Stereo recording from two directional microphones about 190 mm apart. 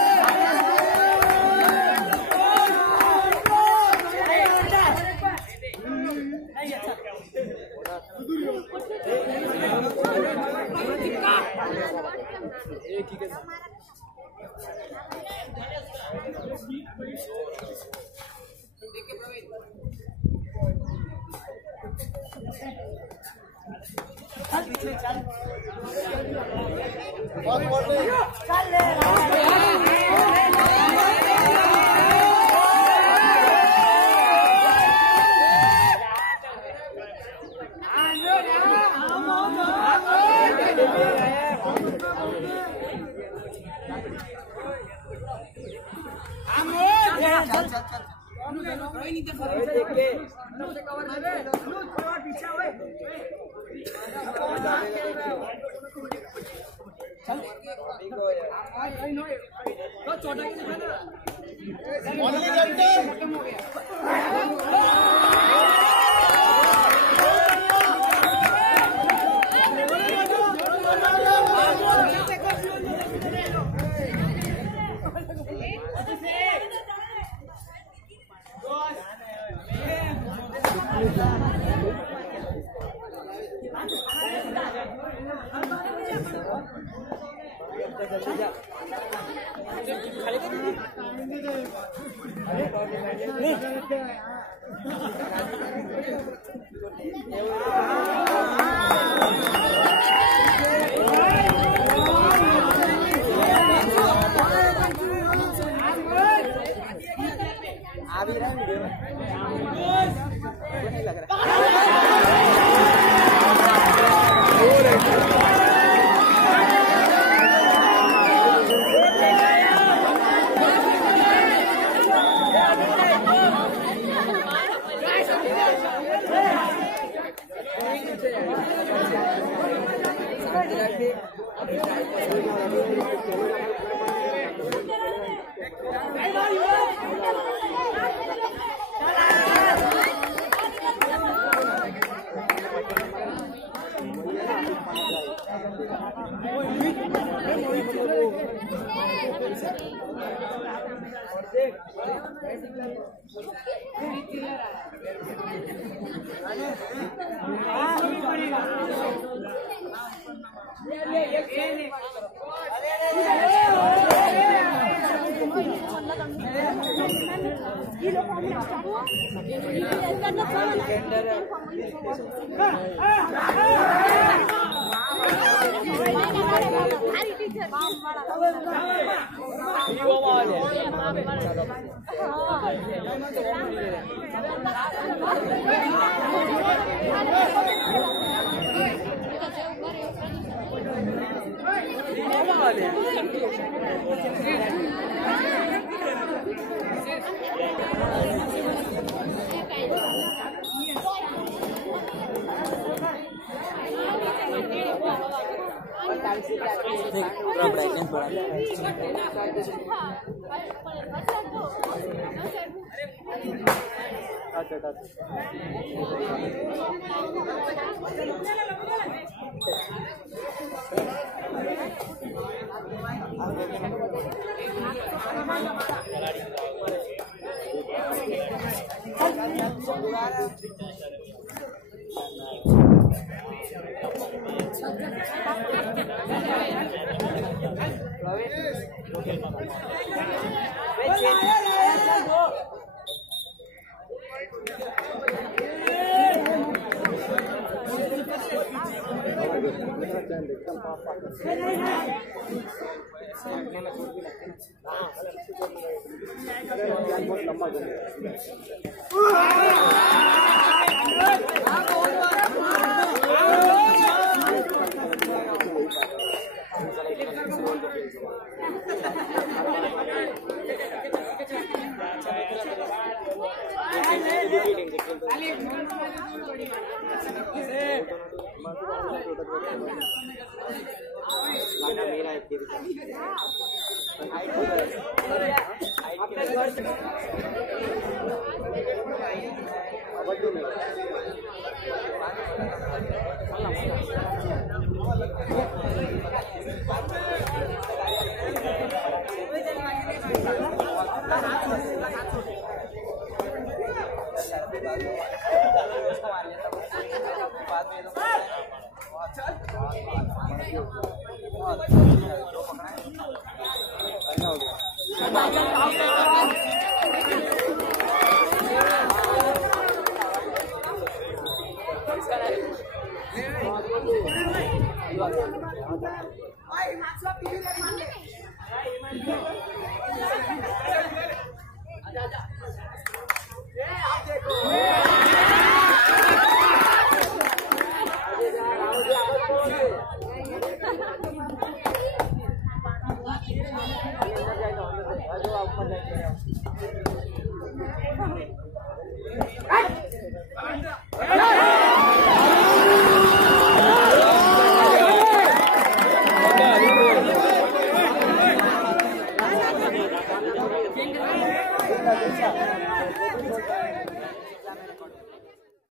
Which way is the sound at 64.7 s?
50° left (ahead or behind).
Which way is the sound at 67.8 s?
50° left (ahead or behind).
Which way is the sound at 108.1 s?
25° left (ahead or behind).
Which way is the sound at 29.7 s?
55° left (ahead or behind).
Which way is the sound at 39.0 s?
30° left (ahead or behind).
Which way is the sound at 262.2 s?
20° left (ahead or behind).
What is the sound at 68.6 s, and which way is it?
Chatter, 50° left (ahead or behind).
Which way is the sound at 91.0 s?
35° left (ahead or behind).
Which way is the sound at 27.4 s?
20° right (ahead or behind).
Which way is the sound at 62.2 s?
35° right (ahead or behind).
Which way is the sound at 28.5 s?
20° left (ahead or behind).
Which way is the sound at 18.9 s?
35° left (ahead or behind).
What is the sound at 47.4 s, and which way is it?
A woman's voice, 25° left (ahead or behind).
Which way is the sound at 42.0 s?
30° left (ahead or behind).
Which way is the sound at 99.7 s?
45° left (ahead or behind).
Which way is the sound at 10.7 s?
35° left (ahead or behind).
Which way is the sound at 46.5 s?
45° left (ahead or behind).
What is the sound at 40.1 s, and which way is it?
Chatter, 50° left (ahead or behind).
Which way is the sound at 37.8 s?
50° left (ahead or behind).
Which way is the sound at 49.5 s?
50° left (ahead or behind).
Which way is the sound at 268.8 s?
55° left (ahead or behind).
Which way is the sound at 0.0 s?
50° left (ahead or behind).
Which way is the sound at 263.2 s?
35° left (ahead or behind).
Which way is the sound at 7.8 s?
50° left (ahead or behind).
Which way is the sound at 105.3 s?
55° left (ahead or behind).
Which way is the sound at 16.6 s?
25° left (ahead or behind).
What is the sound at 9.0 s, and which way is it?
Chatter, 45° left (ahead or behind).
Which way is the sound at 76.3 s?
40° right (ahead or behind).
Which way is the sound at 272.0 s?
35° left (ahead or behind).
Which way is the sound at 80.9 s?
50° right (ahead or behind).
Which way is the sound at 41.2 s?
50° left (ahead or behind).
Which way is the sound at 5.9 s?
50° left (ahead or behind).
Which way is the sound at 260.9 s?
35° left (ahead or behind).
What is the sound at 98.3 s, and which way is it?
Music, 5° left (ahead or behind).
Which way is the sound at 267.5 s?
55° left (ahead or behind).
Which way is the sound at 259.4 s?
50° left (ahead or behind).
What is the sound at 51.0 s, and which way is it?
Speech, 25° left (ahead or behind).